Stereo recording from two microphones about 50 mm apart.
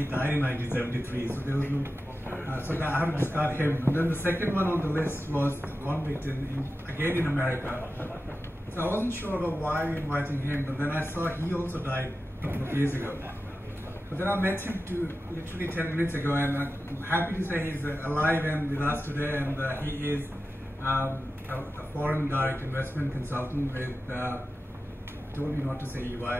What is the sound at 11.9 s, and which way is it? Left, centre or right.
Speech, right.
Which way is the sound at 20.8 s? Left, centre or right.
Left.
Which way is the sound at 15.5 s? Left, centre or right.
Right.